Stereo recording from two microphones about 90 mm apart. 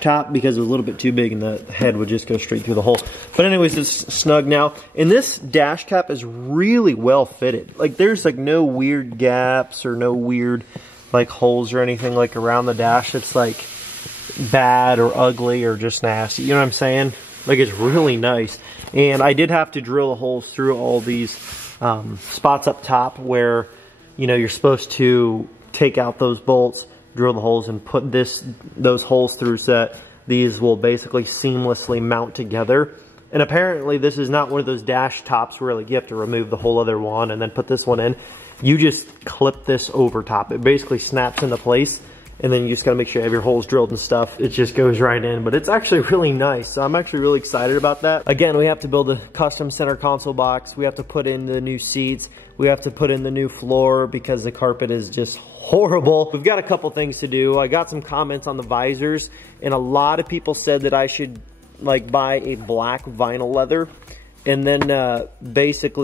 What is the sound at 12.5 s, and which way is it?
Speech, 15° right (ahead or behind).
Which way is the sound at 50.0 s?
30° left (ahead or behind).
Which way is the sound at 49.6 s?
40° left (ahead or behind).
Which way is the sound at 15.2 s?
15° right (ahead or behind).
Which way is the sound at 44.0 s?
25° left (ahead or behind).